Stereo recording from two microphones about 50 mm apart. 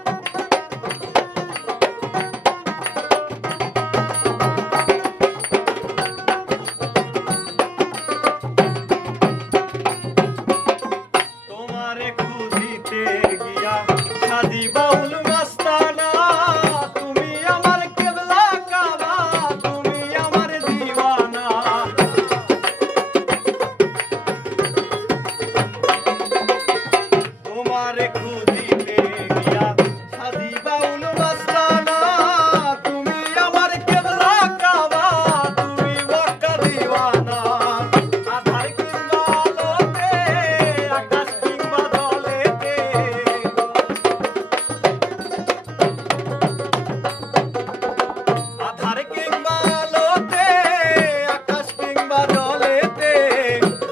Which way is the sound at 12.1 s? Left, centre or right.
Right.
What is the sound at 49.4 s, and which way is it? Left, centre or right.
Music, left.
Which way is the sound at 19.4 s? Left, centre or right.
Right.